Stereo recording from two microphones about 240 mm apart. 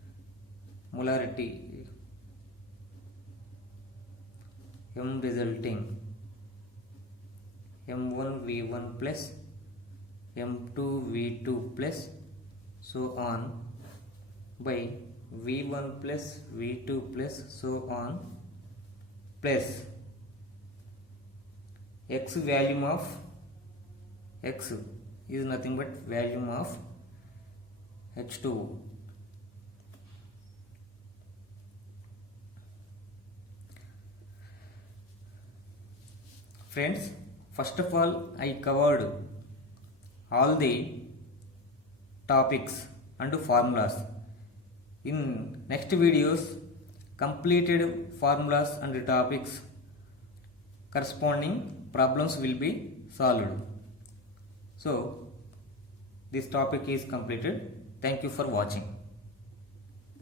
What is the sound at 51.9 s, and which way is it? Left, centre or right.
A man's voice, left.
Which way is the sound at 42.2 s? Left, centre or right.
Left.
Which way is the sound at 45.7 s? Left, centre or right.
Left.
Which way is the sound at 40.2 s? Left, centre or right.
Left.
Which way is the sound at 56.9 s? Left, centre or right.
Left.